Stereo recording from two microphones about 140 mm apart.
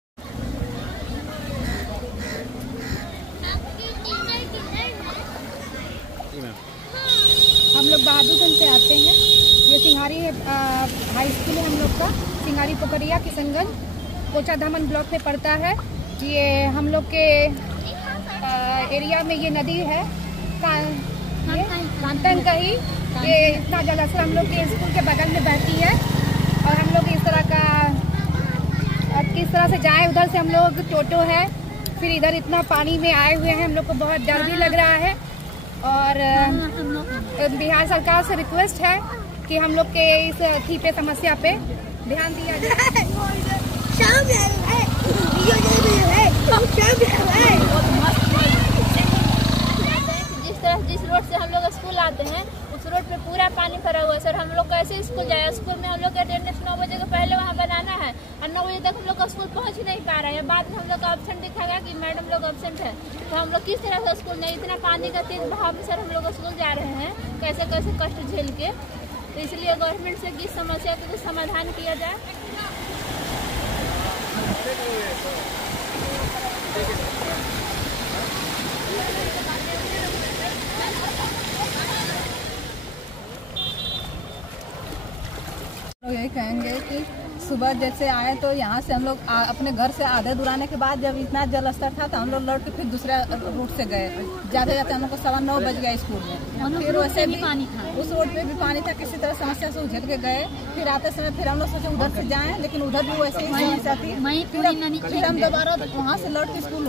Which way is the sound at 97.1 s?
40° left (ahead or behind).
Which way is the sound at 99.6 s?
65° left (ahead or behind).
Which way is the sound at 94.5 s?
65° left (ahead or behind).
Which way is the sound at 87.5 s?
55° left (ahead or behind).